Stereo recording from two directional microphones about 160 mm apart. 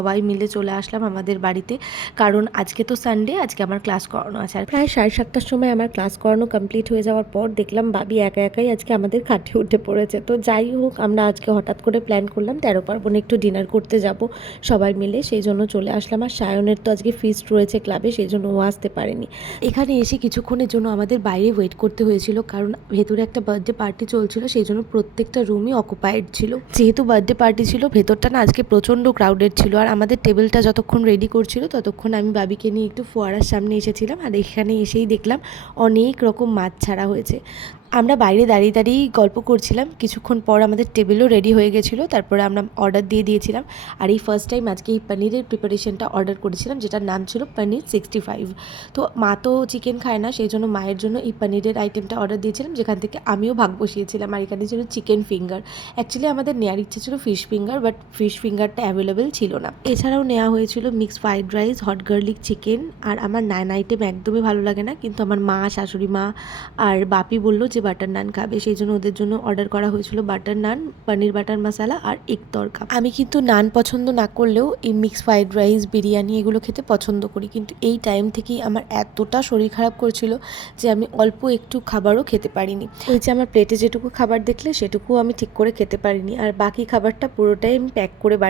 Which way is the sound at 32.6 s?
25° right (ahead or behind).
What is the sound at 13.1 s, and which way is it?
A woman's voice, 40° right (ahead or behind).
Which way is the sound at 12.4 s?
25° right (ahead or behind).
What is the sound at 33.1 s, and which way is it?
A woman's voice, 45° right (ahead or behind).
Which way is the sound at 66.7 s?
35° right (ahead or behind).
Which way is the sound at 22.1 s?
30° right (ahead or behind).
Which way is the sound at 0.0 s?
25° right (ahead or behind).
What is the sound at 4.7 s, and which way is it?
A woman's voice, 45° right (ahead or behind).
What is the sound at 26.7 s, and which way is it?
Speech, 45° right (ahead or behind).